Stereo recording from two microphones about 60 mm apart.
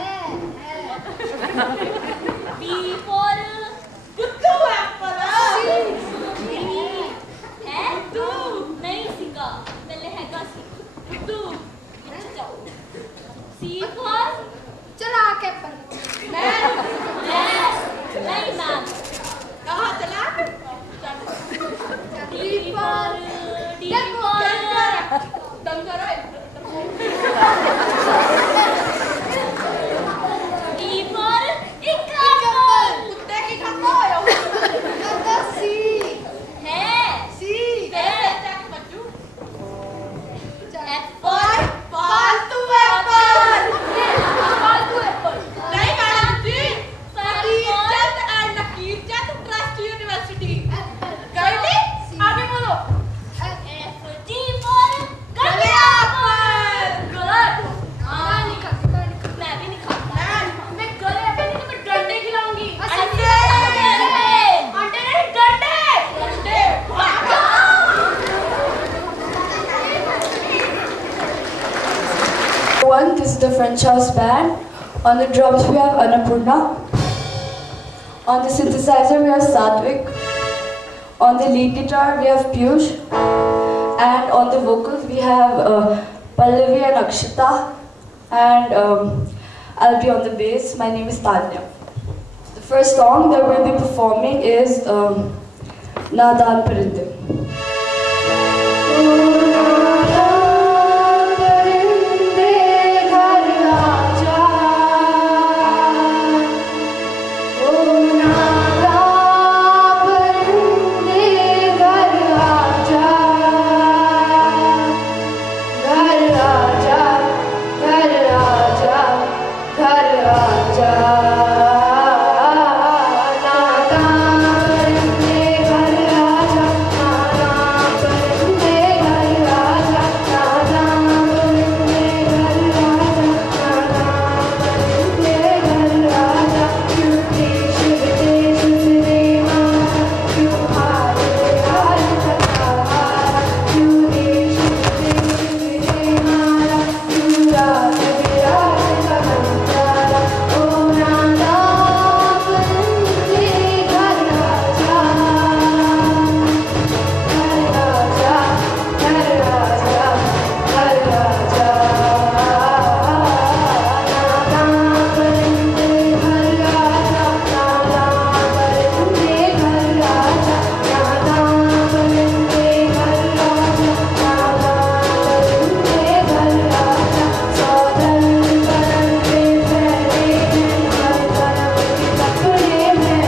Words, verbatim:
B for बुद्धू Apple. है तू नहीं सीखा पहले हैगा सी बुद्धू। C for चलाक एप्पल। मैं नहीं मैम कहाँ चलाक? D for D for डंगर है। This is the French house band. On the drums we have Annapurna. On the synthesizer we have Sadvik. On the lead guitar we have Piyush. And on the vocals we have uh, Pallavi and Akshita. And um, I'll be on the bass. My name is Tanya. The first song that we'll be performing is um, Nadan Paridim.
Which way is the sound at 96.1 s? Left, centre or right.
Centre.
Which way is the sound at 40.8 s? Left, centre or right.
Centre.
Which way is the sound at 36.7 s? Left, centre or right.
Centre.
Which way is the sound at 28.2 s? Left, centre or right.
Left.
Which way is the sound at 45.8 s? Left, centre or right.
Centre.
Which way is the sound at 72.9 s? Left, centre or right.
Centre.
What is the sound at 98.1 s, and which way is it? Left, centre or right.
Music, centre.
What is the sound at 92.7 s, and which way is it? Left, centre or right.
A man's voice, centre.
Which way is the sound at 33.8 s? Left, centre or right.
Left.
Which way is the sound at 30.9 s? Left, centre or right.
Centre.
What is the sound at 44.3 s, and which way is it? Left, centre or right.
Chatter, centre.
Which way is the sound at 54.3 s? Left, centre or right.
Centre.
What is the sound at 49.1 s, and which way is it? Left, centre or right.
Children playing, centre.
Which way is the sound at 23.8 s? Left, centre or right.
Centre.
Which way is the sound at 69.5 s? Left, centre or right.
Left.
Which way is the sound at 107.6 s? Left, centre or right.
Centre.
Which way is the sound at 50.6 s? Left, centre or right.
Centre.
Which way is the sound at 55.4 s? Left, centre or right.
Centre.